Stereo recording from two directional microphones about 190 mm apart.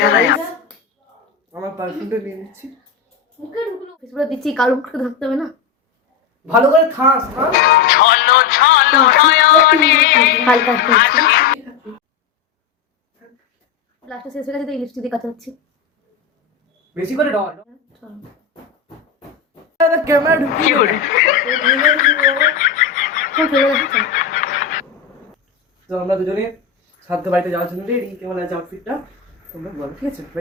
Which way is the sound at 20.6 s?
40° left (ahead or behind).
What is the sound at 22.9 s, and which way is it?
Fowl, 45° left (ahead or behind).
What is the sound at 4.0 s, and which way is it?
A woman's voice, centre (ahead or behind).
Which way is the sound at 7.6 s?
50° left (ahead or behind).